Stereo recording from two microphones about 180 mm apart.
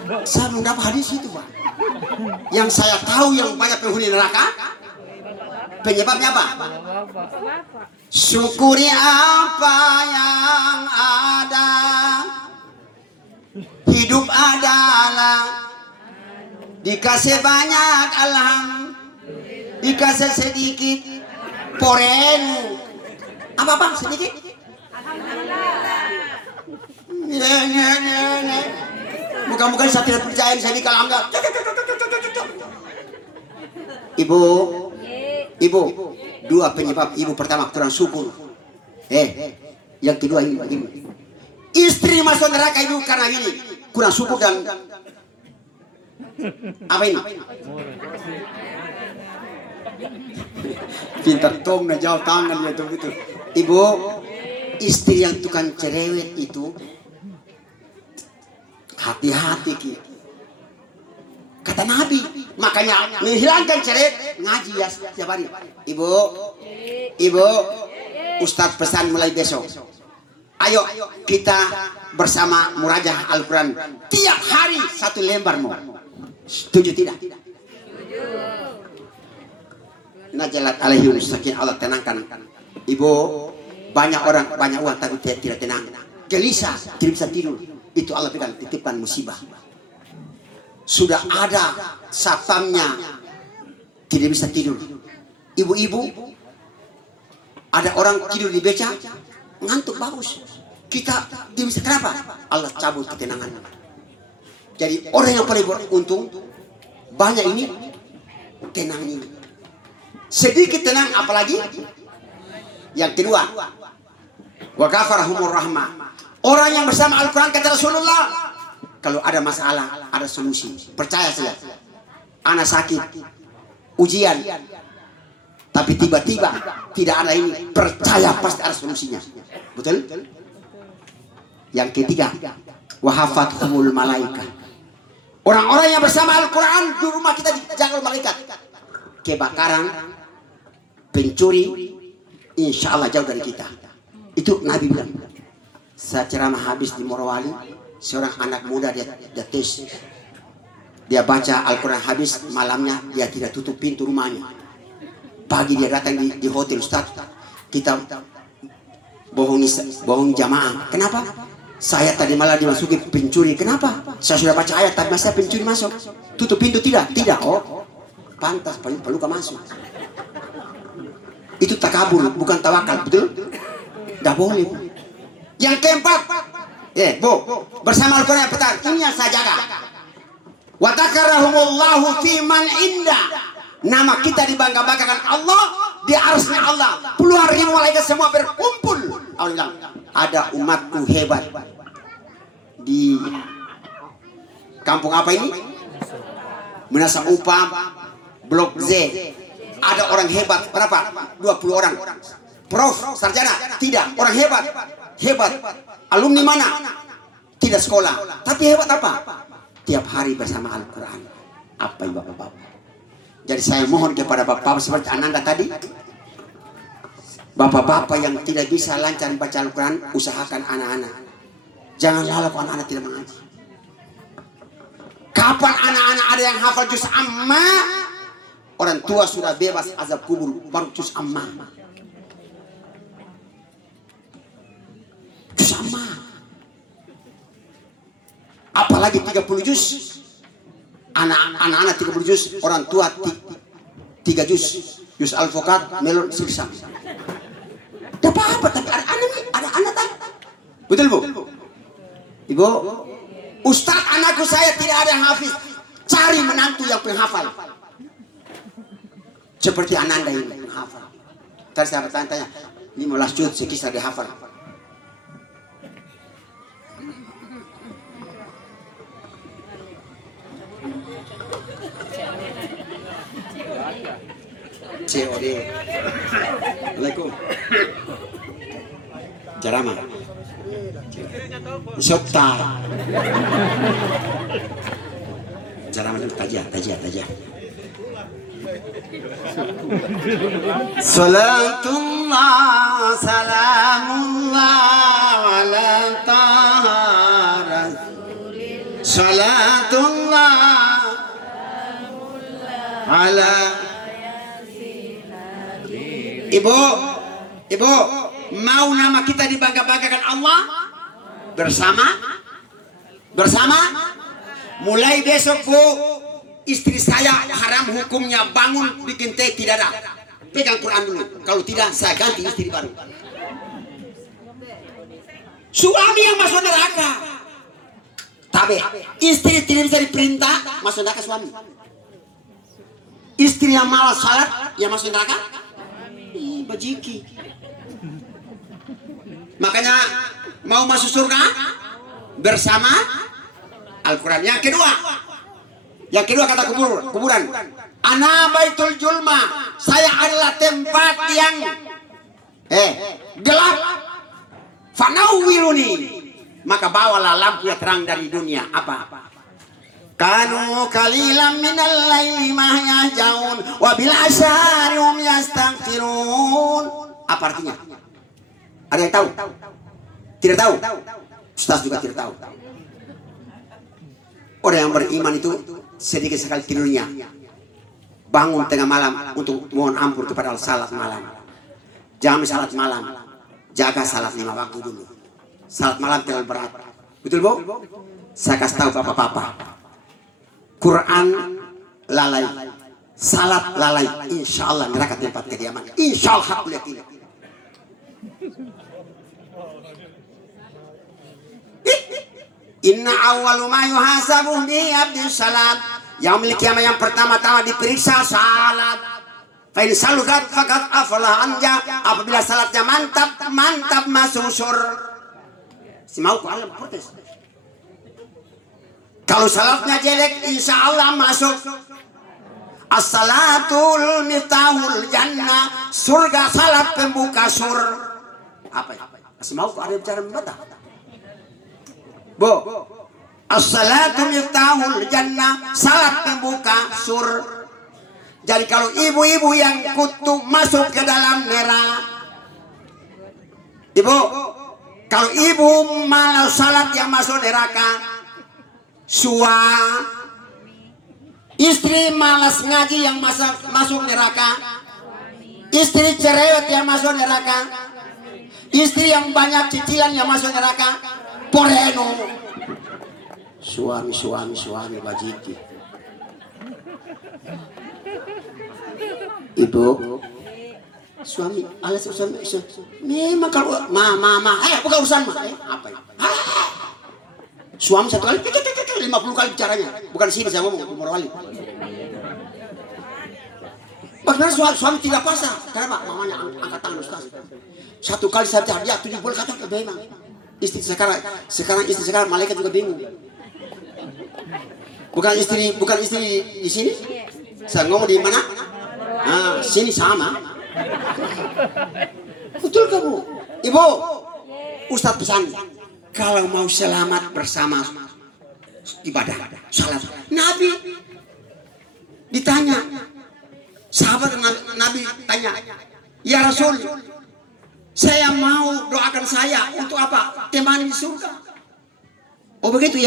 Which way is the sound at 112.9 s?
20° left (ahead or behind).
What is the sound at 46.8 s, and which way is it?
Speech, 20° left (ahead or behind).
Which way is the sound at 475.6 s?
25° left (ahead or behind).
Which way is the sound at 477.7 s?
25° left (ahead or behind).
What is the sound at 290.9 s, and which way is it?
Music, 10° left (ahead or behind).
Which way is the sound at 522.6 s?
60° right (ahead or behind).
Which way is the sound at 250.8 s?
20° left (ahead or behind).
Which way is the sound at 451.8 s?
30° left (ahead or behind).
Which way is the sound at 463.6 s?
25° left (ahead or behind).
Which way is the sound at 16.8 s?
20° left (ahead or behind).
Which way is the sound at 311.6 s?
5° left (ahead or behind).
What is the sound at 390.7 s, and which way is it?
A man's voice, 15° left (ahead or behind).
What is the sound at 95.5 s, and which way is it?
A woman's voice, 20° left (ahead or behind).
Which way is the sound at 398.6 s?
55° right (ahead or behind).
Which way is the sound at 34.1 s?
20° left (ahead or behind).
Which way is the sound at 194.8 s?
20° left (ahead or behind).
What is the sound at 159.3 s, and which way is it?
A man's voice, 20° left (ahead or behind).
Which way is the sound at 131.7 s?
20° left (ahead or behind).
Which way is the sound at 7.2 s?
55° right (ahead or behind).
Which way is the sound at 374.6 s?
15° left (ahead or behind).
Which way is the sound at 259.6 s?
20° left (ahead or behind).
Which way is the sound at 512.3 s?
70° right (ahead or behind).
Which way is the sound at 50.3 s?
20° left (ahead or behind).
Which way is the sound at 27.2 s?
20° left (ahead or behind).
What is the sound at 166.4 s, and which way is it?
A man's voice, 20° left (ahead or behind).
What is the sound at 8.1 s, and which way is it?
Music, 20° left (ahead or behind).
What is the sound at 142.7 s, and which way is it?
A man's voice, 20° left (ahead or behind).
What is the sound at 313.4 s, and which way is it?
A man's voice, 25° left (ahead or behind).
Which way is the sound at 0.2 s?
20° left (ahead or behind).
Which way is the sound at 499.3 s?
25° left (ahead or behind).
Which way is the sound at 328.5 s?
30° left (ahead or behind).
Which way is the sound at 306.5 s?
45° right (ahead or behind).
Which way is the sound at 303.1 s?
70° right (ahead or behind).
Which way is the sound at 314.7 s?
40° left (ahead or behind).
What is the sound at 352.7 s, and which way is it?
A man's voice, 25° left (ahead or behind).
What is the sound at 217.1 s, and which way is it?
Speech, 20° left (ahead or behind).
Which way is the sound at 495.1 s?
25° left (ahead or behind).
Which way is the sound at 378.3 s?
15° left (ahead or behind).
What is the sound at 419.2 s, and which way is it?
Speech, 15° left (ahead or behind).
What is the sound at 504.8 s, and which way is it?
A woman's voice, 20° right (ahead or behind).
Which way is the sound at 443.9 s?
15° left (ahead or behind).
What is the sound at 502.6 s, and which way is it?
A man's voice, 25° left (ahead or behind).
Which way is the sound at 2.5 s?
20° left (ahead or behind).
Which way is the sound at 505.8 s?
45° right (ahead or behind).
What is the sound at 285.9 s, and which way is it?
Speech, 65° left (ahead or behind).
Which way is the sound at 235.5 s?
20° left (ahead or behind).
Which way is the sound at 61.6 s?
20° left (ahead or behind).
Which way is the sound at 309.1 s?
65° right (ahead or behind).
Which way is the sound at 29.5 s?
20° left (ahead or behind).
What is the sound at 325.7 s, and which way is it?
Speech, 45° left (ahead or behind).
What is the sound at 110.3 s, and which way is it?
A woman's voice, 20° left (ahead or behind).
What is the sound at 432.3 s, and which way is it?
A man's voice, 15° left (ahead or behind).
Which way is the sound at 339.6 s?
65° right (ahead or behind).